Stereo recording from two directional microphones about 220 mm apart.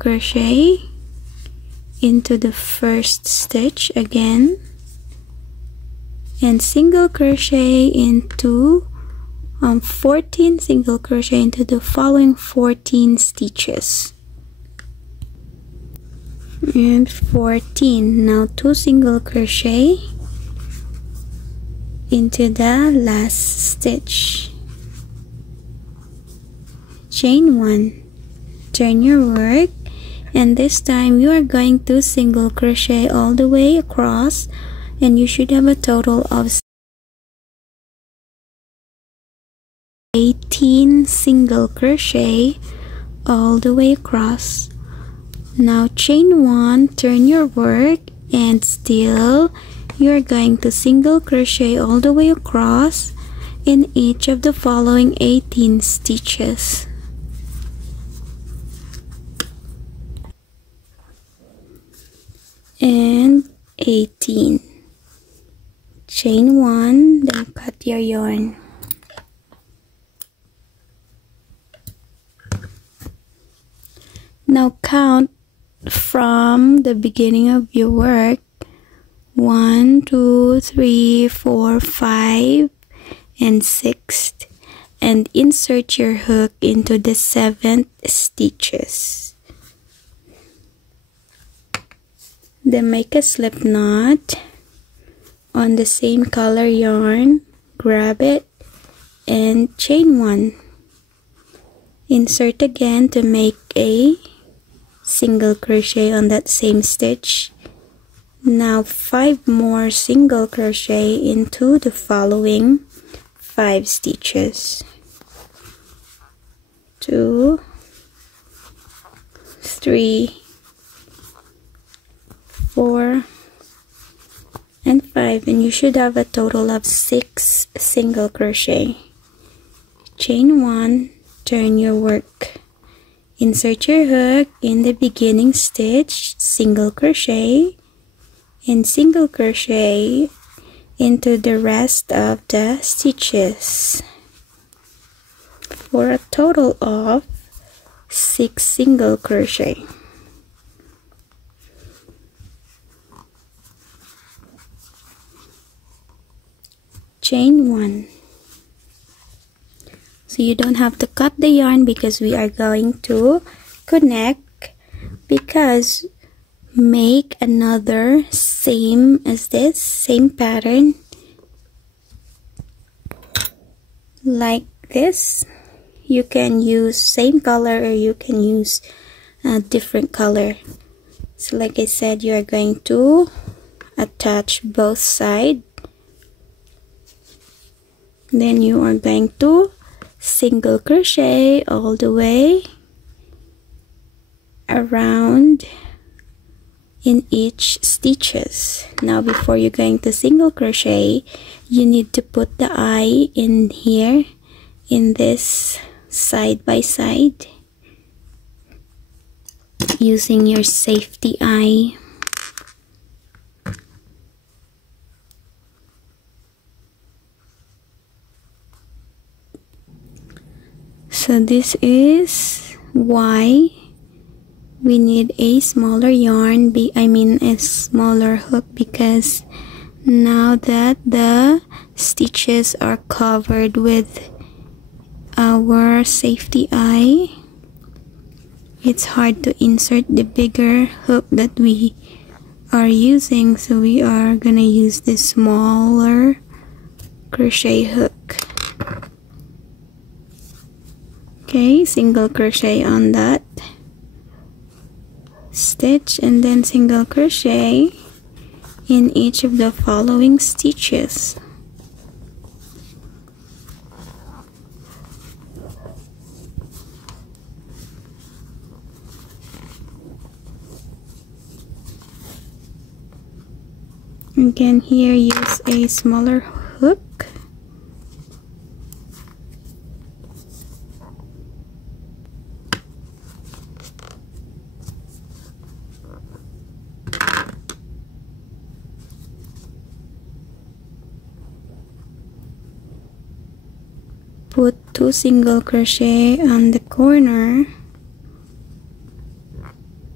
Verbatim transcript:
crochet into the first stitch again, and single crochet into um, fourteen single crochet into the following fourteen stitches, and fourteen. Now two single crochet into the last stitch, chain one, turn your work, and this time you are going to single crochet all the way across, and you should have a total of eighteen single crochet all the way across. Now chain one, turn your work, and still you are going to single crochet all the way across in each of the following eighteen stitches. And eighteen. Chain one, then cut your yarn. Now count from the beginning of your work. One, two, three, four, five, and six, and insert your hook into the seventh stitches. Then make a slip knot on the same color yarn, grab it, and chain one. Insert again to make a single crochet on that same stitch. Now five more single crochet into the following five stitches. Two, three, four, and five, and you should have a total of six single crochet. Chain one, turn your work, insert your hook in the beginning stitch, single crochet, and single crochet into the rest of the stitches for a total of six single crochet. chain one. So you don't have to cut the yarn because we are going to connect, because make another same as this, same pattern like this. You can use same color or you can use a different color. So like I said, you are going to attach both sides, then you are going to single crochet all the way around in each stitches. Now before you're going to single crochet, you need to put the eye in here, in this side by side, using your safety eye. So this is why we need a smaller yarn, be I mean a smaller hook, because now that the stitches are covered with our safety eye, it's hard to insert the bigger hook that we are using, so we are gonna use this smaller crochet hook. Okay, single crochet on that stitch and then single crochet in each of the following stitches. Again, here use a smaller hook. Put two single crochet on the corner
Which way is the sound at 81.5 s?
35° left (ahead or behind).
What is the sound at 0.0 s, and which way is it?
Speech, 30° left (ahead or behind).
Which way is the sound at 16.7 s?
30° left (ahead or behind).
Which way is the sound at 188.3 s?
30° left (ahead or behind).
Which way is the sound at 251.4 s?
30° left (ahead or behind).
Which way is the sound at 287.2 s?
15° right (ahead or behind).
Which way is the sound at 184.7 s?
20° left (ahead or behind).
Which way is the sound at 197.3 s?
25° left (ahead or behind).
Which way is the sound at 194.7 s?
30° left (ahead or behind).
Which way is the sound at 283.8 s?
15° left (ahead or behind).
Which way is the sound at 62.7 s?
25° left (ahead or behind).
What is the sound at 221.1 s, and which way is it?
Speech, 20° left (ahead or behind).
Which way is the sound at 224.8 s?
30° left (ahead or behind).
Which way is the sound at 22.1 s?
25° left (ahead or behind).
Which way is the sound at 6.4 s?
25° left (ahead or behind).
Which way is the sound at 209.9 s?
35° left (ahead or behind).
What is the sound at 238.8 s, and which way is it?
A woman's voice, 30° left (ahead or behind).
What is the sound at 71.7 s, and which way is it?
Tick, 20° right (ahead or behind).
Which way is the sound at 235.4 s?
30° left (ahead or behind).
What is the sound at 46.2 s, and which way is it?
Speech, 25° left (ahead or behind).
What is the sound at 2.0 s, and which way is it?
Speech, 30° left (ahead or behind).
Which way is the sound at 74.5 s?
25° left (ahead or behind).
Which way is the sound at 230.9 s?
30° left (ahead or behind).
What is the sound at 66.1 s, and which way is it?
Speech, 25° left (ahead or behind).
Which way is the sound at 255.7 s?
30° left (ahead or behind).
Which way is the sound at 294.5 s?
25° left (ahead or behind).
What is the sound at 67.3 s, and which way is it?
Speech, centre (ahead or behind).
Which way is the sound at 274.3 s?
30° left (ahead or behind).